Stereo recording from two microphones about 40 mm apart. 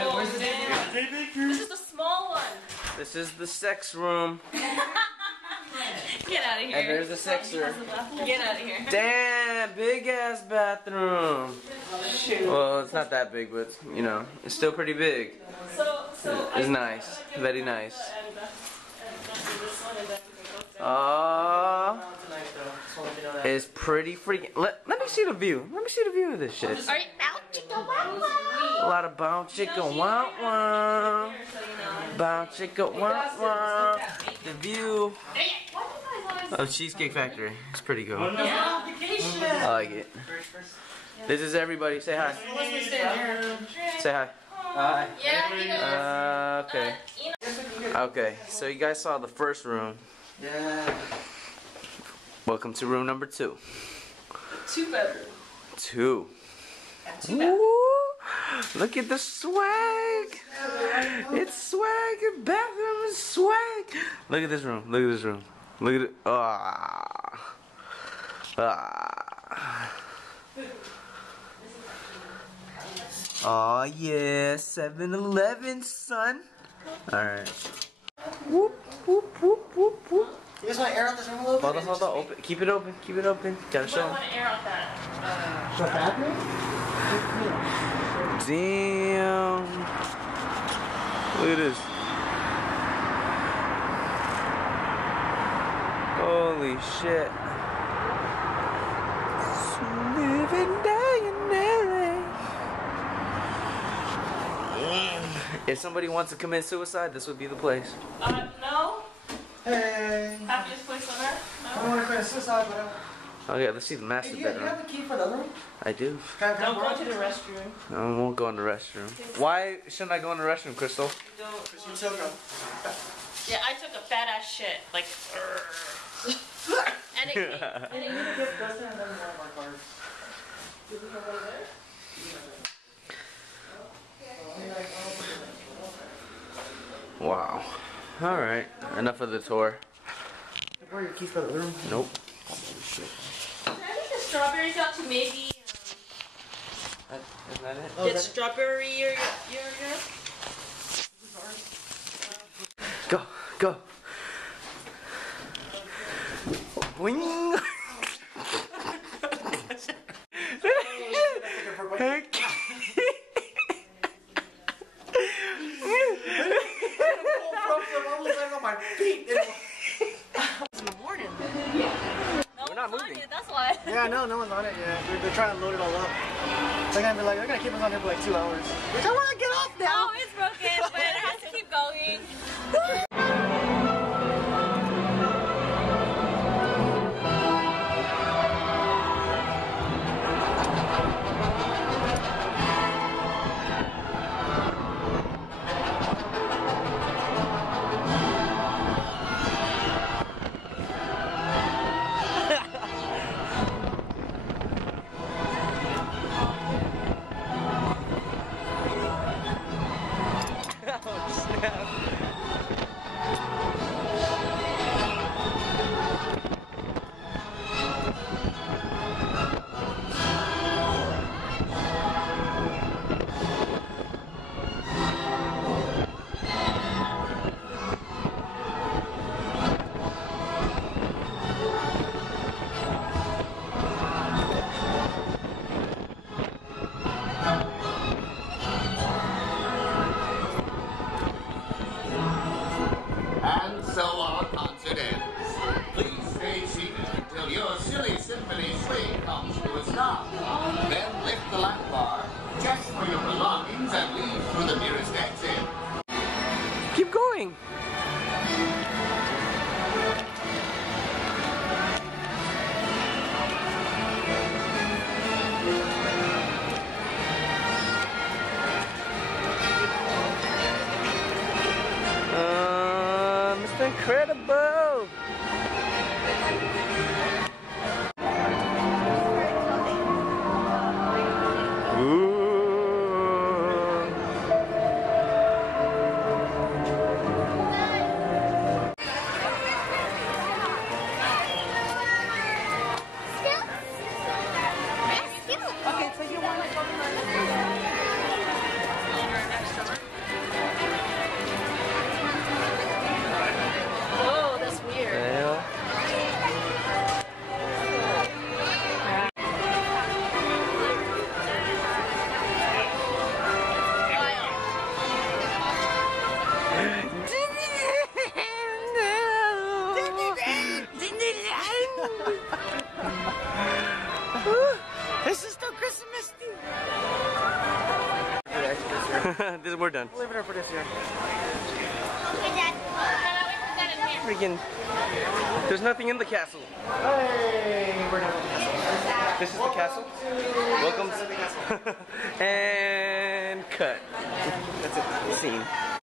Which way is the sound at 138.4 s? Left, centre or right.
Centre.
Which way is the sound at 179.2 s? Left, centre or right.
Left.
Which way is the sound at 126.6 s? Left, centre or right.
Centre.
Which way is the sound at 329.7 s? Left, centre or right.
Right.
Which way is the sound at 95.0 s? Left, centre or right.
Right.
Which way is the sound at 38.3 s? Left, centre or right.
Centre.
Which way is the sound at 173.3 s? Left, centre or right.
Left.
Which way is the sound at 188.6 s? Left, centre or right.
Left.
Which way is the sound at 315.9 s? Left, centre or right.
Left.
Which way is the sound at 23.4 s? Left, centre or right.
Left.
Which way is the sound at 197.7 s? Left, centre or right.
Right.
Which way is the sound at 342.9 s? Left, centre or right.
Right.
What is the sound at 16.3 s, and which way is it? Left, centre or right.
Speech, centre.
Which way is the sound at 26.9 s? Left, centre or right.
Left.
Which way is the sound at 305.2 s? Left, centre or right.
Right.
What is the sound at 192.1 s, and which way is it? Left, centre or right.
Music, left.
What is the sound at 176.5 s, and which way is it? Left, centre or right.
Music, centre.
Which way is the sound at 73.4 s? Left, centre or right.
Left.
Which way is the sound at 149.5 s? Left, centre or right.
Centre.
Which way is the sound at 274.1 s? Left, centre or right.
Centre.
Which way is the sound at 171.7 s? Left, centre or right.
Centre.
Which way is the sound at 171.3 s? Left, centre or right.
Left.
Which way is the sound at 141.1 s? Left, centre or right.
Right.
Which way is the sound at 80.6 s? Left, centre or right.
Centre.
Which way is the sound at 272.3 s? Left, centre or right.
Centre.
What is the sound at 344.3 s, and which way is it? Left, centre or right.
Speech, left.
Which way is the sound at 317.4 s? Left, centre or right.
Right.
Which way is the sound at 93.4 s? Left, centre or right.
Right.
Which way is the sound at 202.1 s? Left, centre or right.
Centre.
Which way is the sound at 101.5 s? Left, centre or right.
Centre.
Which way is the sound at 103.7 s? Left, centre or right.
Centre.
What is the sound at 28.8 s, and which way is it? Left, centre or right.
Speech, centre.